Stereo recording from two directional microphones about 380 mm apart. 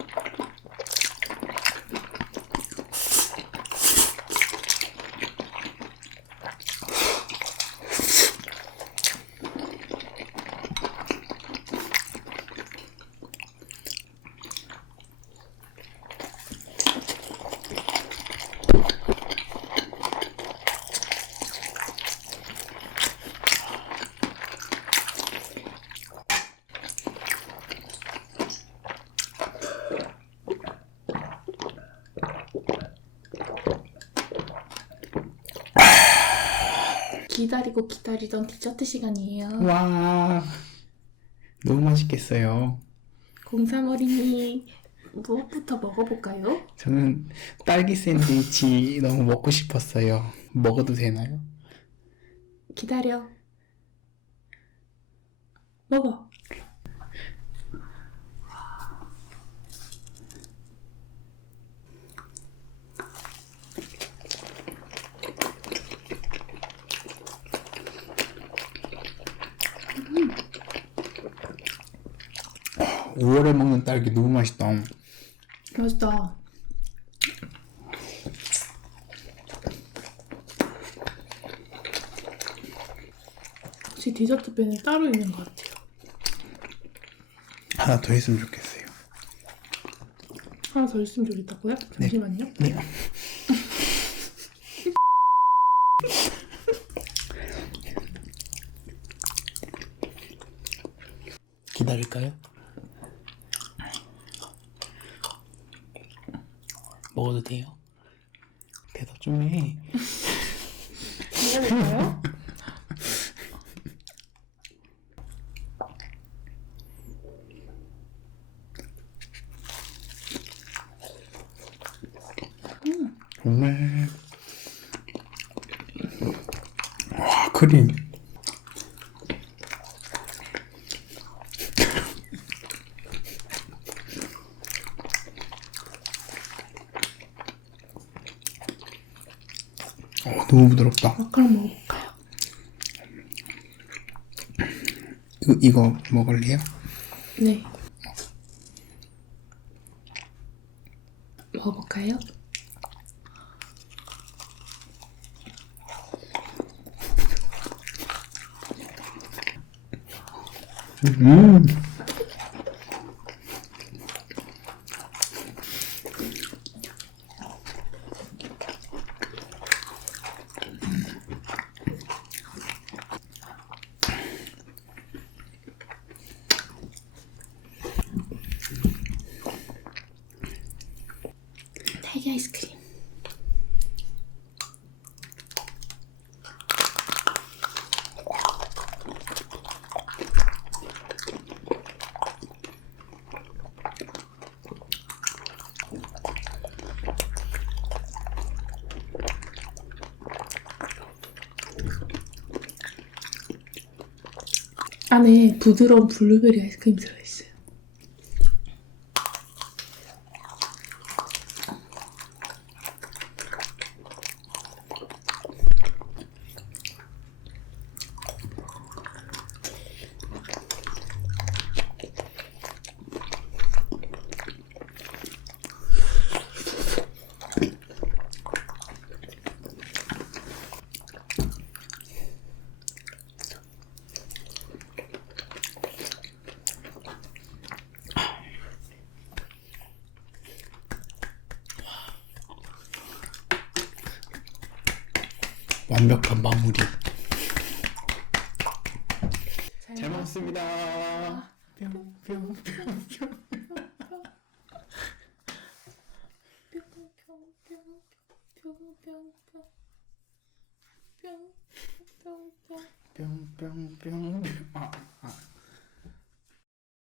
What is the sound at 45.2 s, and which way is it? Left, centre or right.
Speech, right.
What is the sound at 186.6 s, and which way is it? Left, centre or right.
Crumpling, left.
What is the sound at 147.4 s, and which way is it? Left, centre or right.
Speech, right.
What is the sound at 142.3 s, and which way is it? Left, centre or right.
Biting, left.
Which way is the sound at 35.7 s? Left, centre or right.
Left.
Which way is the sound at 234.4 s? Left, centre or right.
Right.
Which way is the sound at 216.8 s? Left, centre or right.
Left.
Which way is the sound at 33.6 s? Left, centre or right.
Centre.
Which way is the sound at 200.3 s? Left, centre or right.
Left.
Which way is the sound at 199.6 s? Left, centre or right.
Centre.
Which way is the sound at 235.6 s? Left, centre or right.
Left.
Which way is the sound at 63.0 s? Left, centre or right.
Right.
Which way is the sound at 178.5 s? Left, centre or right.
Right.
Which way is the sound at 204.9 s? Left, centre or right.
Right.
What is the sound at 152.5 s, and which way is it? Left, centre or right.
Chewing, right.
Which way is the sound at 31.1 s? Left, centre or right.
Right.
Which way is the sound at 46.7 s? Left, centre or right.
Left.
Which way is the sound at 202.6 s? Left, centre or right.
Right.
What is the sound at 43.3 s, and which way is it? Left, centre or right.
Speech, right.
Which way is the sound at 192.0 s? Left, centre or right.
Centre.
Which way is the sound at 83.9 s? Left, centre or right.
Right.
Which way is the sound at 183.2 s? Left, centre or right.
Right.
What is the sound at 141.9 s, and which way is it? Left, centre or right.
Chewing, right.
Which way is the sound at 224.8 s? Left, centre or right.
Left.